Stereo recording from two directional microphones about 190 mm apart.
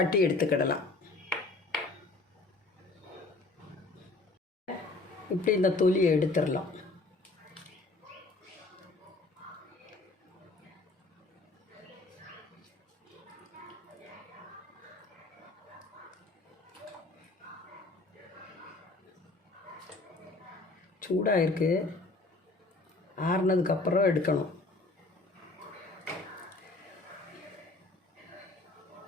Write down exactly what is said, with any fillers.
தட்டி எடுத்துக்கிடலாம். இப்படி இந்த தொலியை எடுத்துடலாம். சூடாக இருக்குது, ஆறுனதுக்கப்புறம் எடுக்கணும்.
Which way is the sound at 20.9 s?
50° left (ahead or behind).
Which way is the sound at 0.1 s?
50° left (ahead or behind).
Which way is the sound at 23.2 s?
45° left (ahead or behind).